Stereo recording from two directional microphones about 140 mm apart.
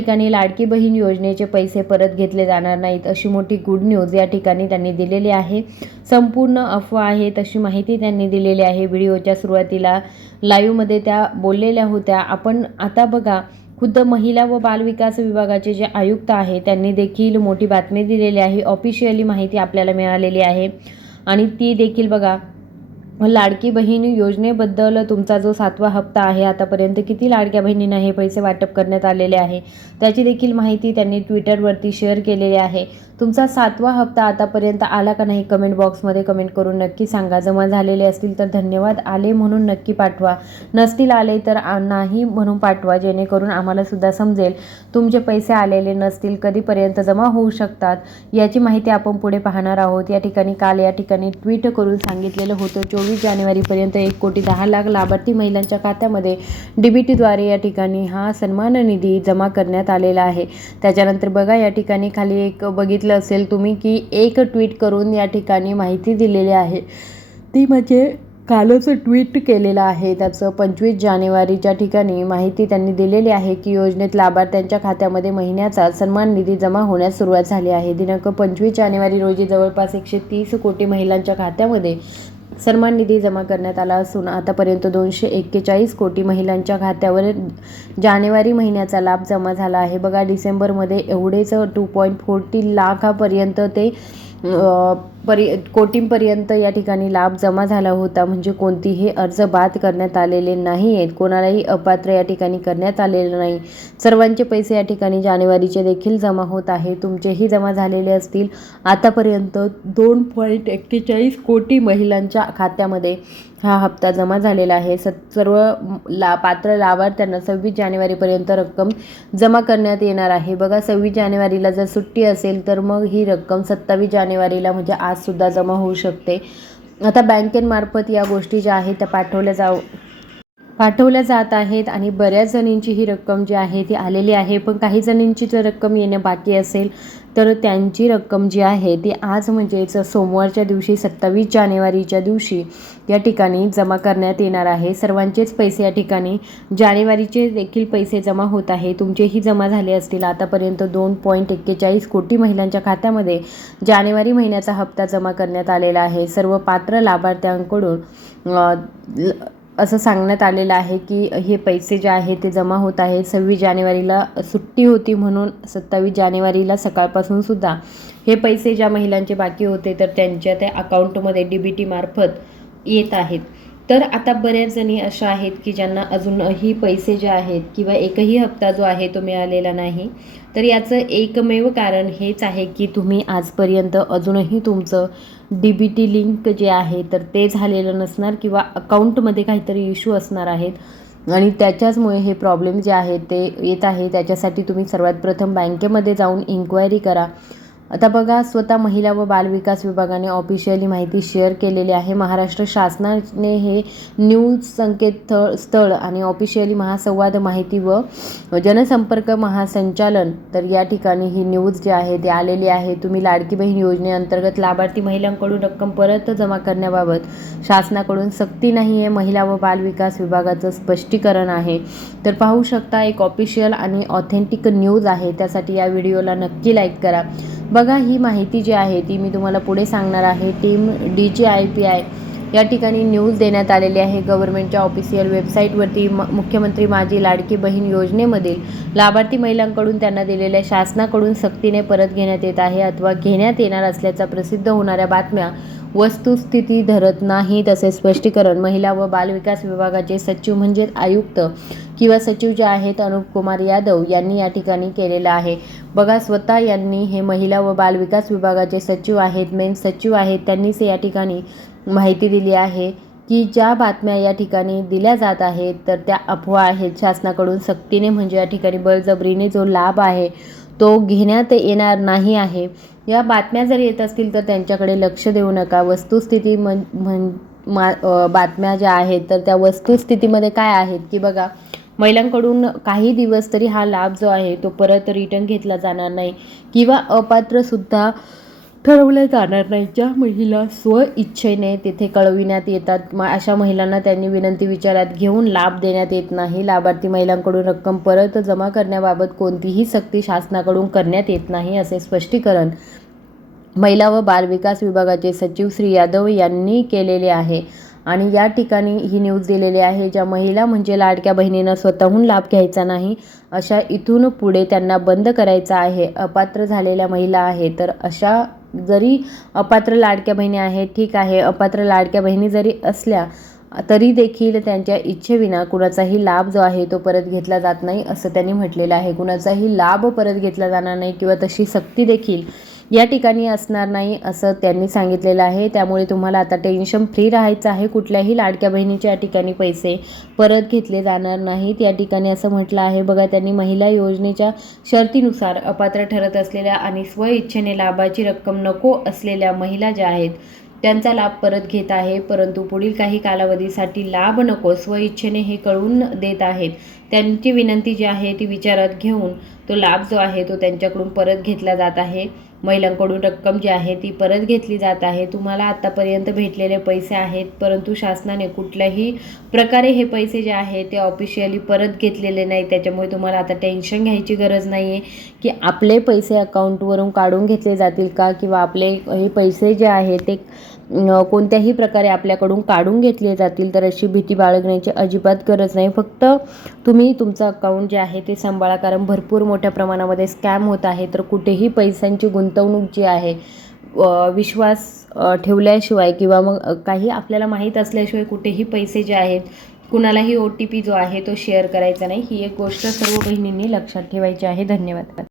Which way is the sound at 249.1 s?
35° right (ahead or behind).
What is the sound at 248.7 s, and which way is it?
Speech, 15° right (ahead or behind).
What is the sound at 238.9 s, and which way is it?
A woman's voice, 35° right (ahead or behind).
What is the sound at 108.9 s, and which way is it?
A woman's voice, 10° right (ahead or behind).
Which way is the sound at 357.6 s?
70° right (ahead or behind).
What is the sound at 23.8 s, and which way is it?
A woman's voice, 35° right (ahead or behind).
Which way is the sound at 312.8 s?
Centre (ahead or behind).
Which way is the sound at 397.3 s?
45° right (ahead or behind).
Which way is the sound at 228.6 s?
10° right (ahead or behind).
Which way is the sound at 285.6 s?
40° right (ahead or behind).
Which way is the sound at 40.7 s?
15° right (ahead or behind).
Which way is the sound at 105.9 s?
10° left (ahead or behind).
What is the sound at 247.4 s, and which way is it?
A woman's voice, 5° left (ahead or behind).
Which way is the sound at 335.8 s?
15° right (ahead or behind).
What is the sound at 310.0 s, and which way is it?
A woman's voice, 25° right (ahead or behind).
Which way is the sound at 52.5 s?
30° right (ahead or behind).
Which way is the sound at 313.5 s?
20° right (ahead or behind).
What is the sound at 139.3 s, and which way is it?
A woman's voice, 15° right (ahead or behind).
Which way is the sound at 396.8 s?
25° right (ahead or behind).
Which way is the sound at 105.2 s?
40° left (ahead or behind).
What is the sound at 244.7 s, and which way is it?
A woman's voice, 25° right (ahead or behind).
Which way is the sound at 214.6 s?
40° right (ahead or behind).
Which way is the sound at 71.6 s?
10° right (ahead or behind).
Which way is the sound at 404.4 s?
5° right (ahead or behind).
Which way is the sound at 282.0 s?
50° right (ahead or behind).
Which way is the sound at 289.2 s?
30° right (ahead or behind).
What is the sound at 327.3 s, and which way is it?
A woman's voice, 25° right (ahead or behind).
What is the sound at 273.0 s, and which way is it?
A woman's voice, 30° right (ahead or behind).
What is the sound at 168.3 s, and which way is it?
A woman's voice, 35° right (ahead or behind).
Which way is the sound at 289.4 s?
40° right (ahead or behind).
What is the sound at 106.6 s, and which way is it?
A woman's voice, 15° right (ahead or behind).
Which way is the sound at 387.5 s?
40° right (ahead or behind).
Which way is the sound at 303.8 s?
Centre (ahead or behind).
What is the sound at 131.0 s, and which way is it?
A woman's voice, 25° right (ahead or behind).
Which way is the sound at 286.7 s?
35° right (ahead or behind).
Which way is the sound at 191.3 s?
25° right (ahead or behind).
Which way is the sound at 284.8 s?
65° right (ahead or behind).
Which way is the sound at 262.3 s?
30° right (ahead or behind).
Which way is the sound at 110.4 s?
50° right (ahead or behind).